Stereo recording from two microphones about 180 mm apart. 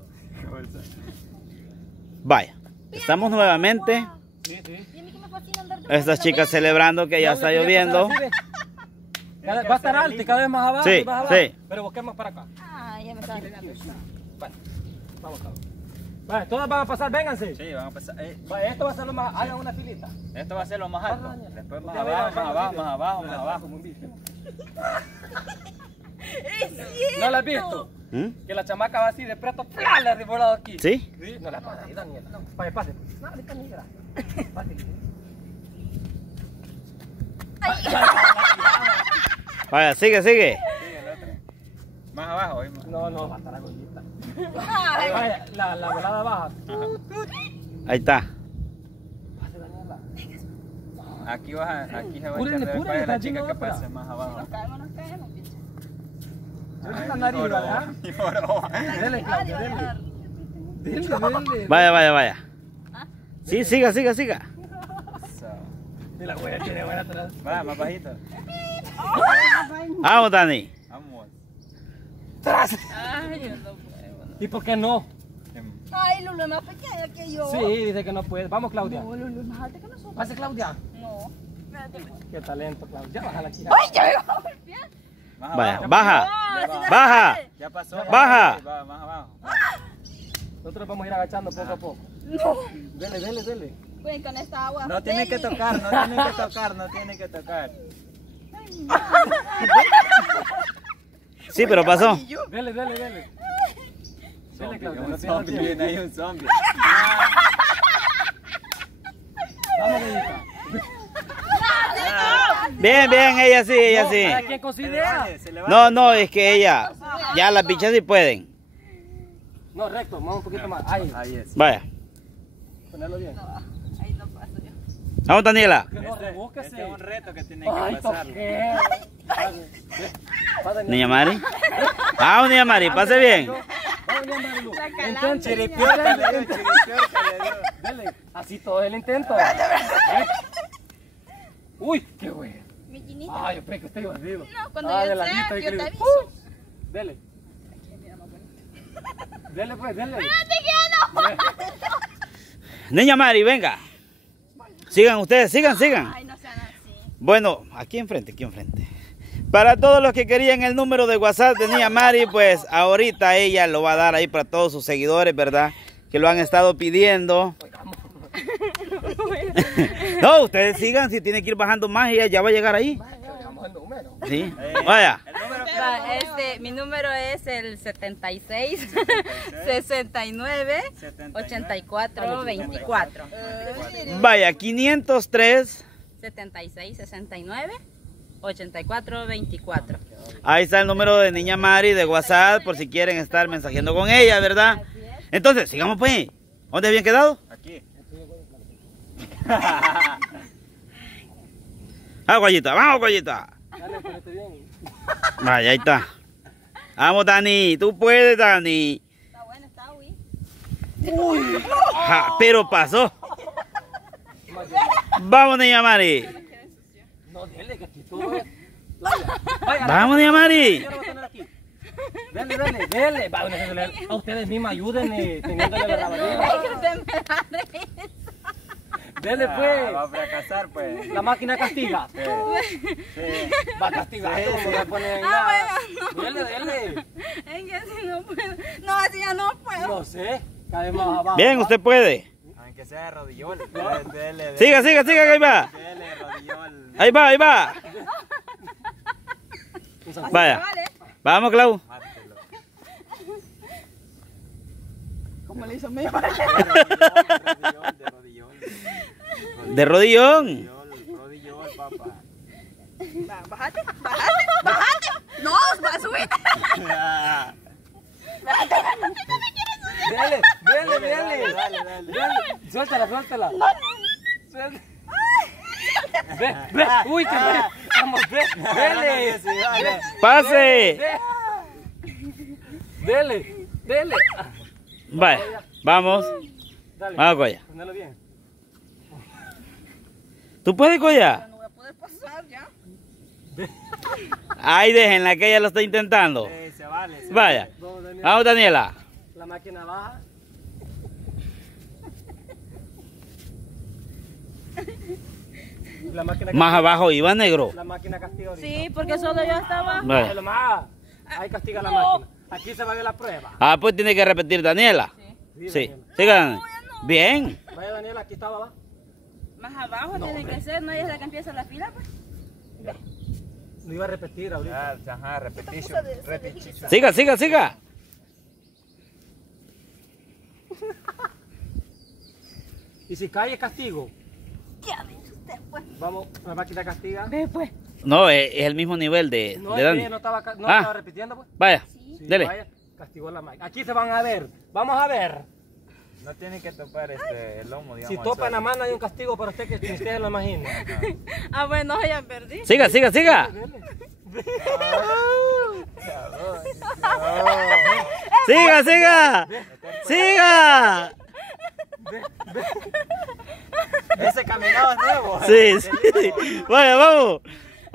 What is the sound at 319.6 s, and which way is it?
Speech, 15° right (ahead or behind).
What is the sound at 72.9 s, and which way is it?
Speech, centre (ahead or behind).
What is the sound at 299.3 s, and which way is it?
Speech, 10° left (ahead or behind).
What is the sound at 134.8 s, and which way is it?
Speech, 10° left (ahead or behind).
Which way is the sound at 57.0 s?
20° left (ahead or behind).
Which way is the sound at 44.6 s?
5° left (ahead or behind).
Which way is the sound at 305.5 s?
Centre (ahead or behind).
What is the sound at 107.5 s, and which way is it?
Fowl, 15° right (ahead or behind).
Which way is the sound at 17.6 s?
5° right (ahead or behind).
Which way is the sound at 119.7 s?
15° left (ahead or behind).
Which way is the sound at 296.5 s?
20° right (ahead or behind).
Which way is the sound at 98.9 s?
5° left (ahead or behind).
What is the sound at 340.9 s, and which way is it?
Speech, 15° left (ahead or behind).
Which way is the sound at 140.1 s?
Centre (ahead or behind).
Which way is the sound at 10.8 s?
5° right (ahead or behind).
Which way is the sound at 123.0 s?
Centre (ahead or behind).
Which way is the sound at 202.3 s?
Centre (ahead or behind).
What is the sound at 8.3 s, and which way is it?
Turkey, 5° left (ahead or behind).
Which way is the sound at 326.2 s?
20° right (ahead or behind).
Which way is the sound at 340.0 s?
15° left (ahead or behind).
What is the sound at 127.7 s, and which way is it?
Speech, 10° left (ahead or behind).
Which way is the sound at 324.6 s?
15° right (ahead or behind).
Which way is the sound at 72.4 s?
15° left (ahead or behind).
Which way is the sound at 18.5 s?
20° left (ahead or behind).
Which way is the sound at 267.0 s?
20° right (ahead or behind).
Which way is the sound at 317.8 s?
20° left (ahead or behind).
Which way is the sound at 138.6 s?
10° left (ahead or behind).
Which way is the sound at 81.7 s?
5° left (ahead or behind).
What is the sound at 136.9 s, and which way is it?
Speech, centre (ahead or behind).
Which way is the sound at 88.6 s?
15° right (ahead or behind).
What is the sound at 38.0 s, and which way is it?
Fowl, 20° right (ahead or behind).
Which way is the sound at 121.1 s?
10° right (ahead or behind).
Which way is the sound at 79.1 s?
Centre (ahead or behind).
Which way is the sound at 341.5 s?
Centre (ahead or behind).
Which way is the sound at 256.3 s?
15° right (ahead or behind).